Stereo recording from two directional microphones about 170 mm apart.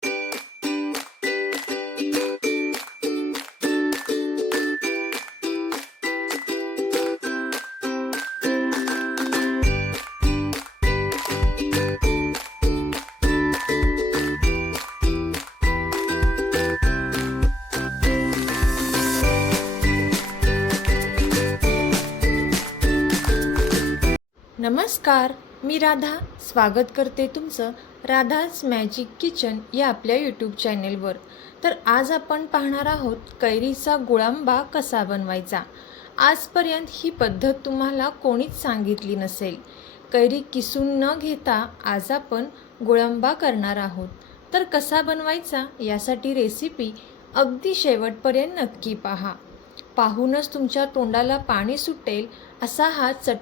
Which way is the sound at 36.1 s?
55° left (ahead or behind).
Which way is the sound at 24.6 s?
55° left (ahead or behind).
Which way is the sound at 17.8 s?
Centre (ahead or behind).